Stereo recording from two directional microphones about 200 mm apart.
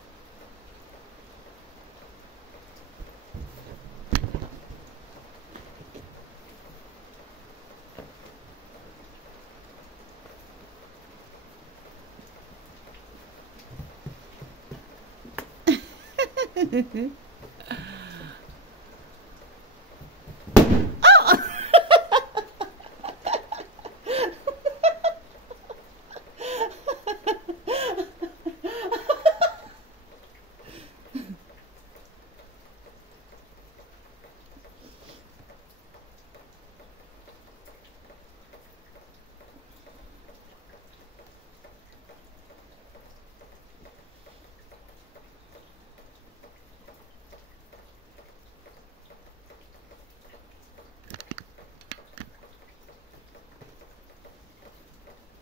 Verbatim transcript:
Oh!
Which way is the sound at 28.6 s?
30° right (ahead or behind).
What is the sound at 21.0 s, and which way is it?
Thunk, 55° right (ahead or behind).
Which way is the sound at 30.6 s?
30° right (ahead or behind).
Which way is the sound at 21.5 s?
30° right (ahead or behind).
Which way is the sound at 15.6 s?
60° right (ahead or behind).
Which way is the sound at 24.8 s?
30° right (ahead or behind).